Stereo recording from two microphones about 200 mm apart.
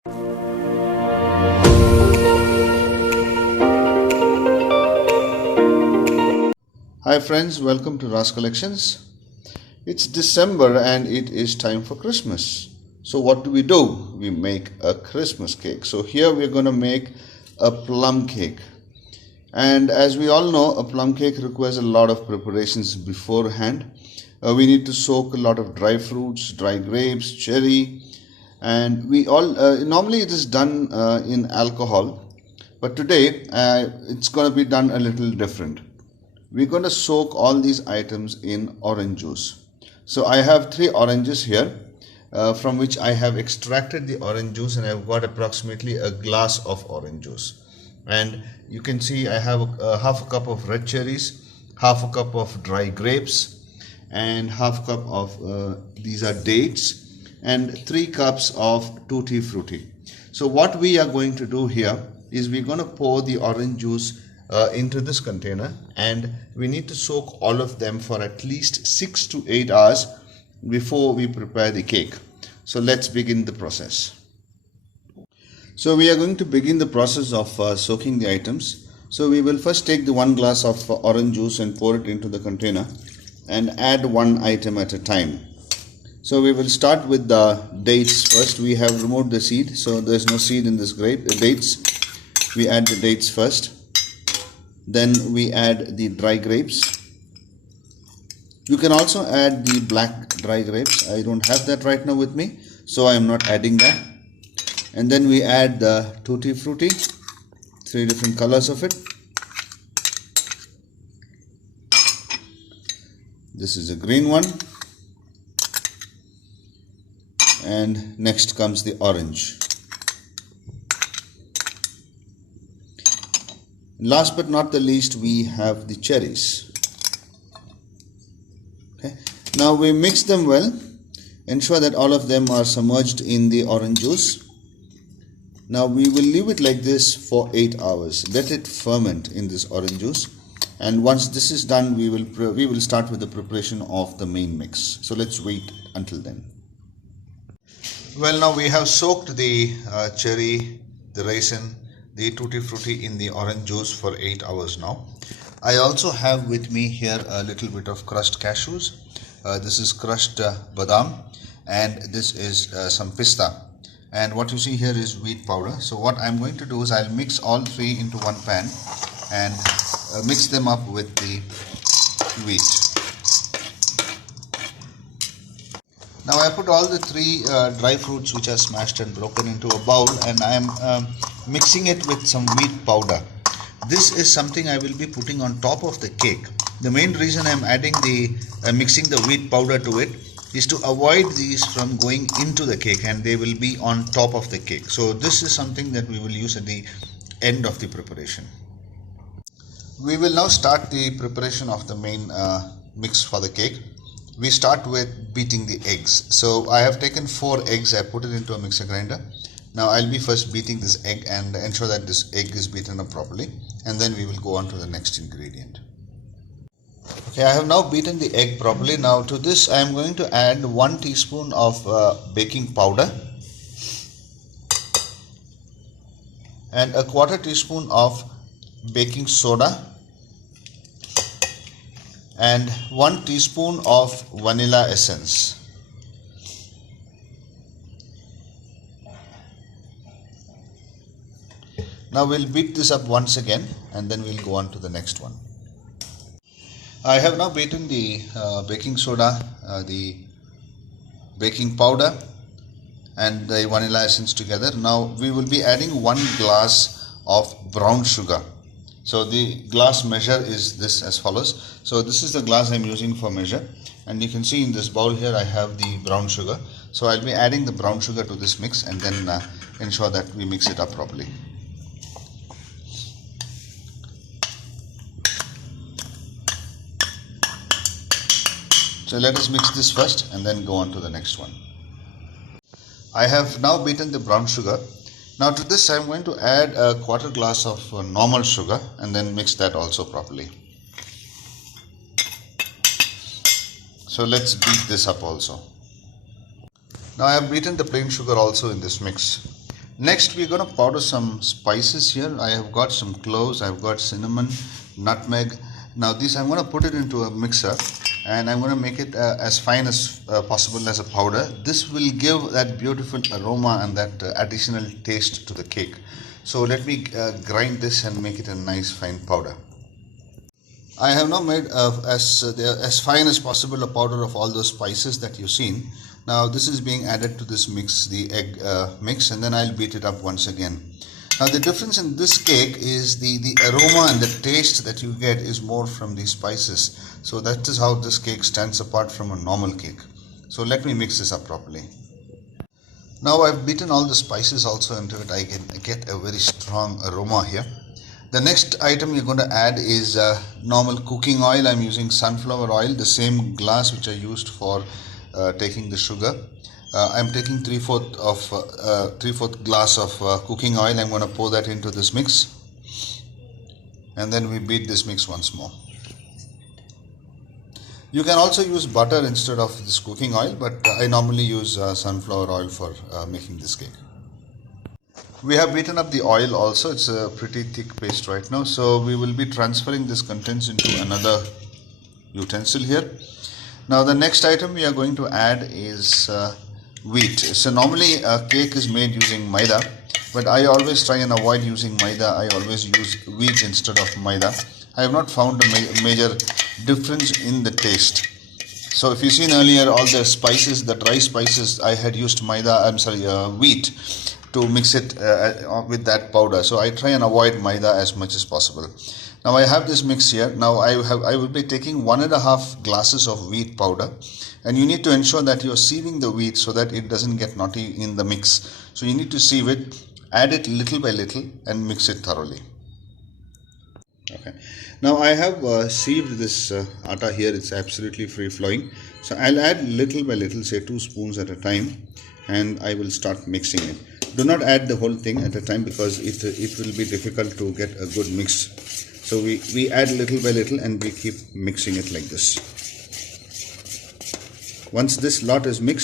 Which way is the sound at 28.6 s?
15° left (ahead or behind).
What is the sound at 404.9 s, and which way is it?
A man's voice, 15° left (ahead or behind).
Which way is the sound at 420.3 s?
25° left (ahead or behind).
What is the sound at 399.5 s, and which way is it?
A man's voice, 25° left (ahead or behind).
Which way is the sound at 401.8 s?
25° left (ahead or behind).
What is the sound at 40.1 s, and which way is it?
A man's voice, 15° left (ahead or behind).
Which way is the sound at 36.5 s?
20° left (ahead or behind).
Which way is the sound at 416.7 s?
25° left (ahead or behind).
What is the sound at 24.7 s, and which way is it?
A man's voice, 20° left (ahead or behind).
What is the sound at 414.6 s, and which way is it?
A man's voice, 25° left (ahead or behind).